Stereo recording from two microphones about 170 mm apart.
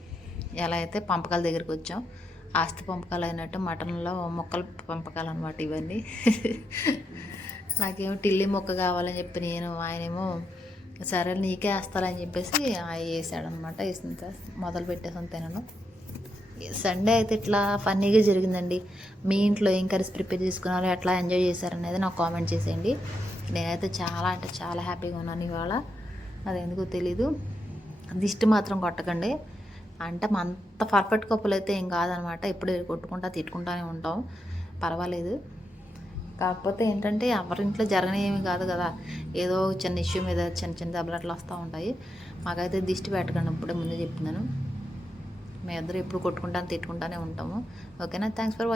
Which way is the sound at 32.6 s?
Centre (ahead or behind).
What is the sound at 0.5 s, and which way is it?
A woman's voice, 5° left (ahead or behind).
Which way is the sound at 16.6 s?
5° right (ahead or behind).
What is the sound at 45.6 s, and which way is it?
A woman's voice, centre (ahead or behind).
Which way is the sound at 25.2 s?
25° left (ahead or behind).